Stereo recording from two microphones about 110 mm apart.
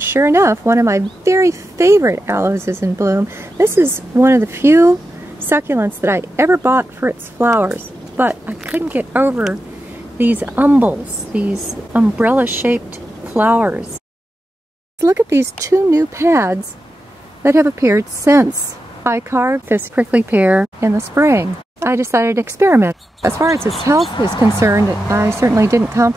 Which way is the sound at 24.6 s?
25° right (ahead or behind).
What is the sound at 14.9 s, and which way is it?
Speech, 25° right (ahead or behind).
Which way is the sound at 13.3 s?
15° right (ahead or behind).